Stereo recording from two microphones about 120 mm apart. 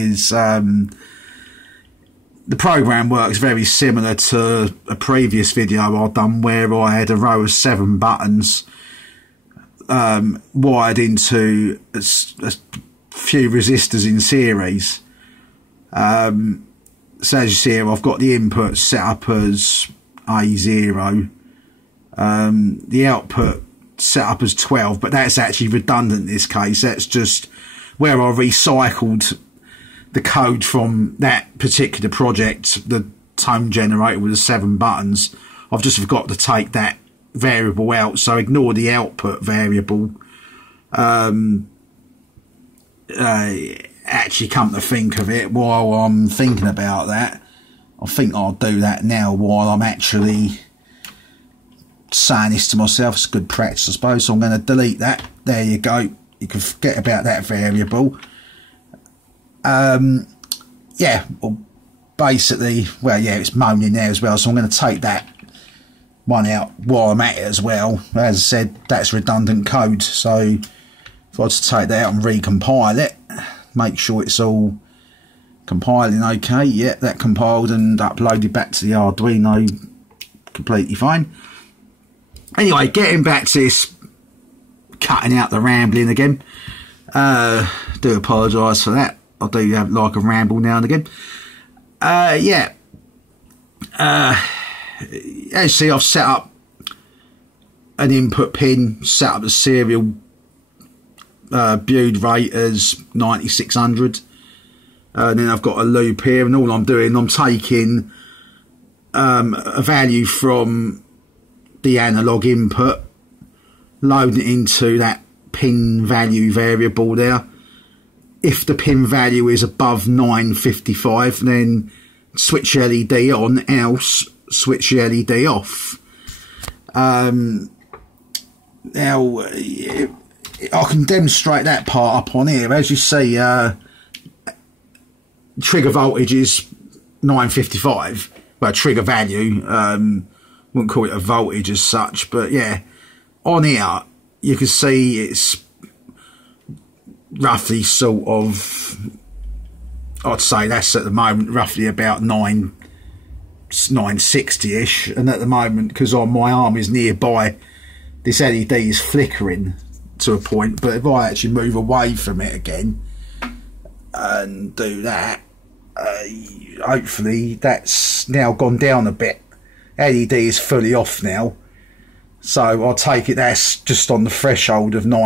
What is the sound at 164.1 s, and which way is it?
Speech, 25° right (ahead or behind).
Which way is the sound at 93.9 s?
15° right (ahead or behind).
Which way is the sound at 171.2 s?
35° right (ahead or behind).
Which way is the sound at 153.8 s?
10° right (ahead or behind).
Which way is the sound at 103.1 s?
15° right (ahead or behind).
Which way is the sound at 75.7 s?
30° right (ahead or behind).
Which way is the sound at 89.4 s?
10° right (ahead or behind).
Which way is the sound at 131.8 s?
30° right (ahead or behind).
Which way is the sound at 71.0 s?
50° right (ahead or behind).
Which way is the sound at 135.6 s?
20° right (ahead or behind).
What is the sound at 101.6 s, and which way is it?
Speech, 45° right (ahead or behind).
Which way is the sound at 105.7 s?
25° right (ahead or behind).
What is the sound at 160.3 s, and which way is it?
Speech, 30° right (ahead or behind).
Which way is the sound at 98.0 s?
30° right (ahead or behind).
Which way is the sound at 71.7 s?
35° right (ahead or behind).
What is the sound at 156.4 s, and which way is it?
Speech, 15° right (ahead or behind).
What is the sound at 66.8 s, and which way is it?
Speech, 35° right (ahead or behind).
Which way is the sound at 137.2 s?
20° right (ahead or behind).